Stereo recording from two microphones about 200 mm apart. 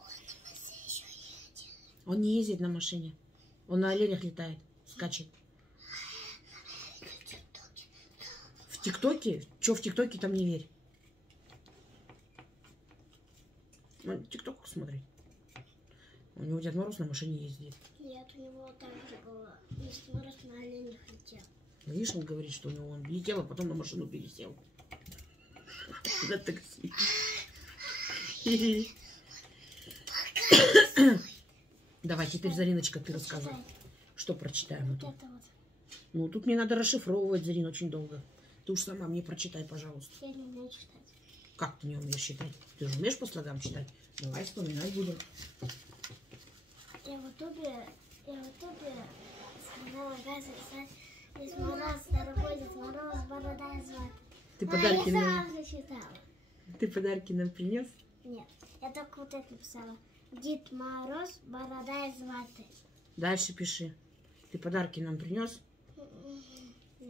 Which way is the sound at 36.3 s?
5° right (ahead or behind).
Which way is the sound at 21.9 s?
Centre (ahead or behind).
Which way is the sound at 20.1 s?
20° right (ahead or behind).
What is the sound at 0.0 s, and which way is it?
Music, 35° right (ahead or behind).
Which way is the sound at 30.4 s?
Centre (ahead or behind).